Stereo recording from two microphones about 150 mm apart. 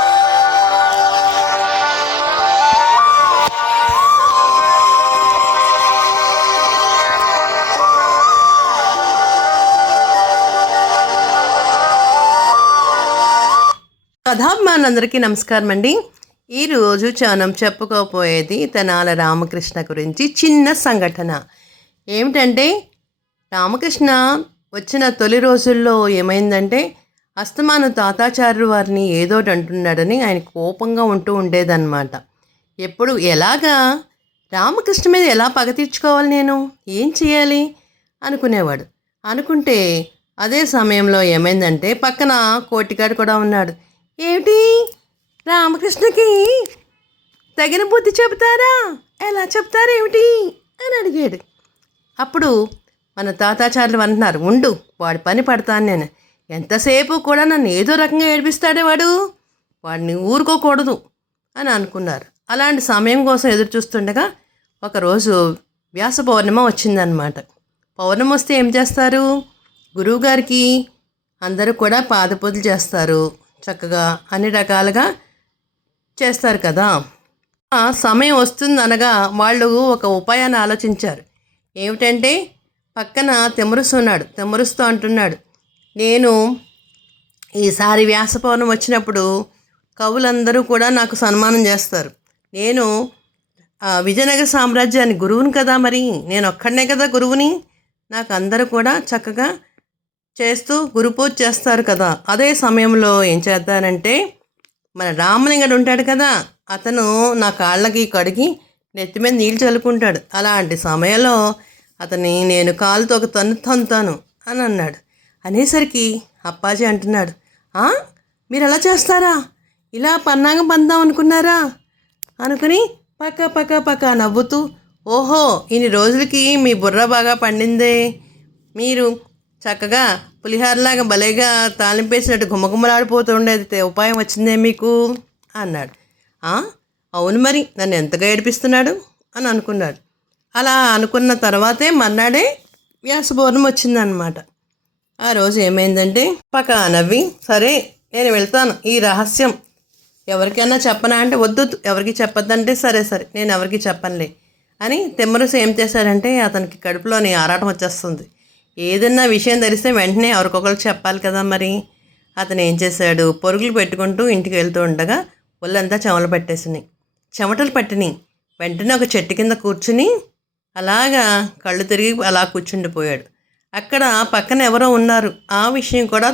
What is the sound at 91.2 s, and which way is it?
Speech, 20° left (ahead or behind).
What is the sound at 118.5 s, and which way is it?
A woman's voice, 20° left (ahead or behind).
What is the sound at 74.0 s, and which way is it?
Speech, 15° left (ahead or behind).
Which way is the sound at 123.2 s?
30° left (ahead or behind).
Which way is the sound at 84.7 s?
15° left (ahead or behind).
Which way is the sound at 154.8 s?
10° left (ahead or behind).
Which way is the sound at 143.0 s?
30° left (ahead or behind).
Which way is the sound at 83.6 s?
25° left (ahead or behind).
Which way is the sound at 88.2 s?
10° left (ahead or behind).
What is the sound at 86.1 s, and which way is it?
Speech, 15° left (ahead or behind).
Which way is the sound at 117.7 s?
20° left (ahead or behind).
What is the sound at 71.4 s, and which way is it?
Speech, 30° left (ahead or behind).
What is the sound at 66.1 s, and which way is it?
Speech, 15° left (ahead or behind).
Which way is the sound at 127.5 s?
5° left (ahead or behind).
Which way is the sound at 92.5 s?
10° left (ahead or behind).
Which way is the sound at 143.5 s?
15° left (ahead or behind).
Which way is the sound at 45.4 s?
25° left (ahead or behind).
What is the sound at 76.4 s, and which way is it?
Speech, 20° left (ahead or behind).